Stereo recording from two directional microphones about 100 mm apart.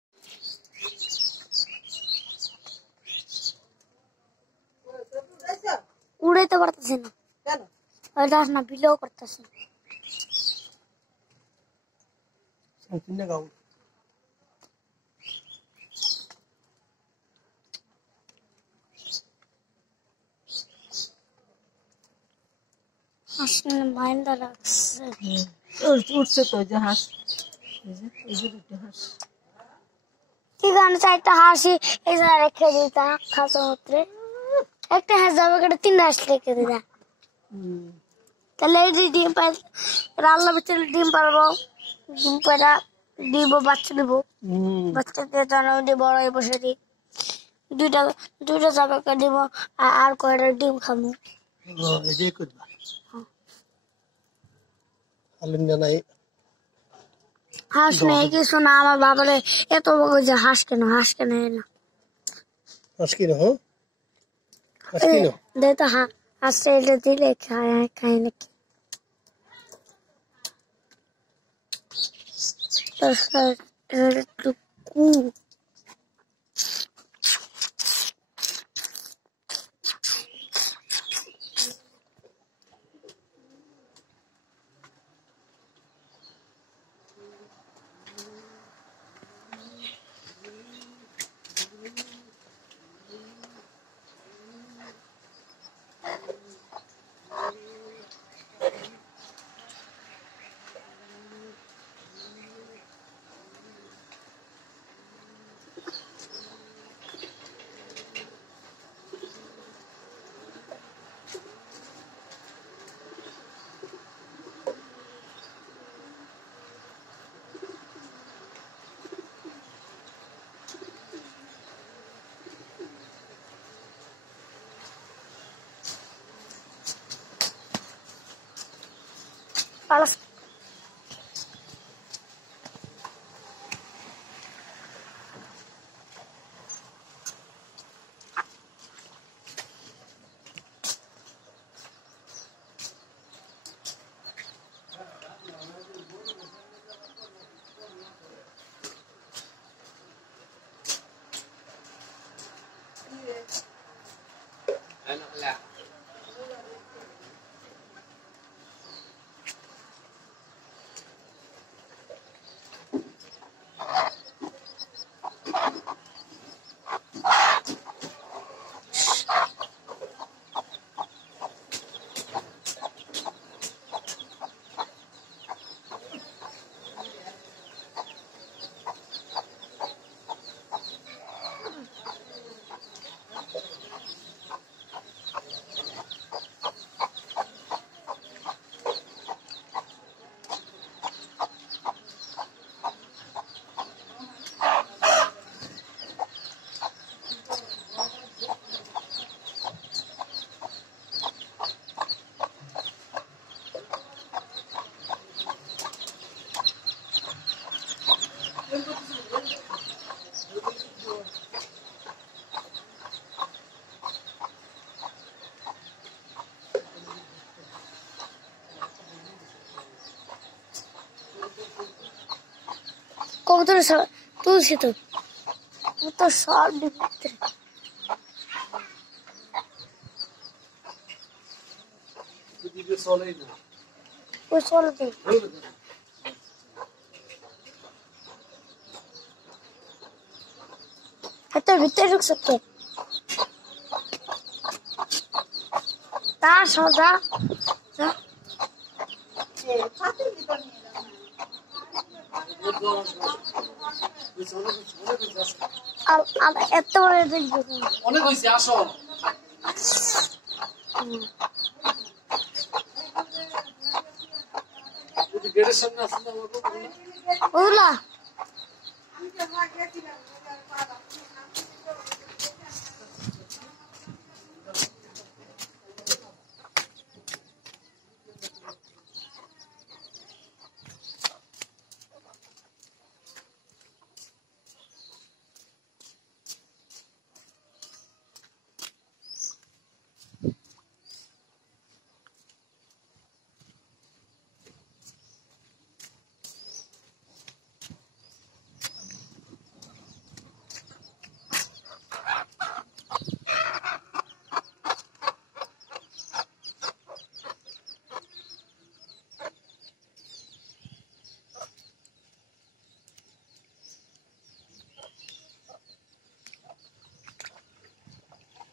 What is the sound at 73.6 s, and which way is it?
Speech, 35° left (ahead or behind).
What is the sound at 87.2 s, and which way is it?
Bird, 20° left (ahead or behind).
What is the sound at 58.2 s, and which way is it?
Speech, 45° left (ahead or behind).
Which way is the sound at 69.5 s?
40° left (ahead or behind).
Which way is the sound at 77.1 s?
25° left (ahead or behind).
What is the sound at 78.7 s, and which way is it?
Crunch, 15° left (ahead or behind).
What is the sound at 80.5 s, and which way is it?
Bird, 25° left (ahead or behind).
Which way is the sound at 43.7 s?
20° left (ahead or behind).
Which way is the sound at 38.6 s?
30° left (ahead or behind).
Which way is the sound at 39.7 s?
25° left (ahead or behind).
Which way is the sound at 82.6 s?
25° left (ahead or behind).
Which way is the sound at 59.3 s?
55° left (ahead or behind).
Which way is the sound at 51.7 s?
40° left (ahead or behind).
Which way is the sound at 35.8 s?
40° left (ahead or behind).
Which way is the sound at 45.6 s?
35° left (ahead or behind).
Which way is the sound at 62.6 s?
35° left (ahead or behind).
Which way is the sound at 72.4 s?
40° left (ahead or behind).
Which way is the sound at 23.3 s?
45° left (ahead or behind).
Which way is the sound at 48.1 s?
40° left (ahead or behind).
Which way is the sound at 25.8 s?
15° left (ahead or behind).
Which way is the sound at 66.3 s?
30° left (ahead or behind).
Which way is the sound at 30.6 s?
30° left (ahead or behind).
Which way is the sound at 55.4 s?
40° left (ahead or behind).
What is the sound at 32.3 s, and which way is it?
Speech, 30° left (ahead or behind).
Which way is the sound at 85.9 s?
25° left (ahead or behind).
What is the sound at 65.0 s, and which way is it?
Speech, 45° left (ahead or behind).